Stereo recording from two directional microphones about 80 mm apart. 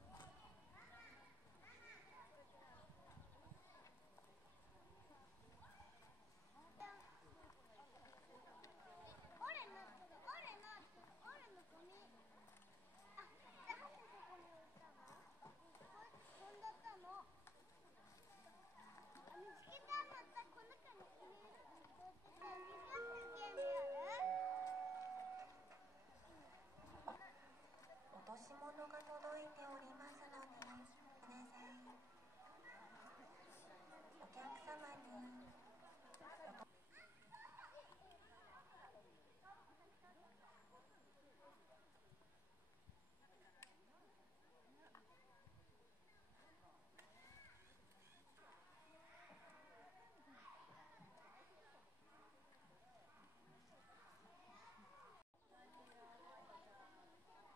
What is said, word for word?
落とし物が届いておりますので、ください。お客様に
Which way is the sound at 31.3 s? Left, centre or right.
Right.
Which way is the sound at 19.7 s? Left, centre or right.
Right.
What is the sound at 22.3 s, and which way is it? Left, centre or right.
Music, right.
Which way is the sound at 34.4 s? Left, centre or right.
Right.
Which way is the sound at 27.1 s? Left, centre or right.
Right.